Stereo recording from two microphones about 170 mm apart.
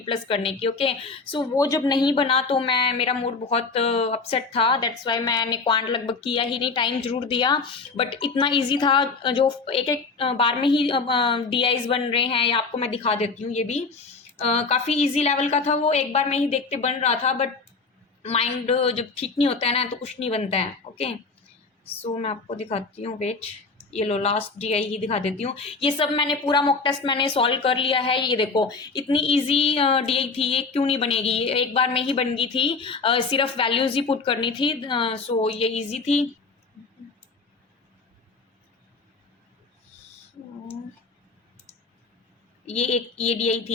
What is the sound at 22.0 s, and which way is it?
A woman's voice, 40° left (ahead or behind).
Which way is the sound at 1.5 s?
20° left (ahead or behind).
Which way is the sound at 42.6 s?
40° left (ahead or behind).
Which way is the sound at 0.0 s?
30° left (ahead or behind).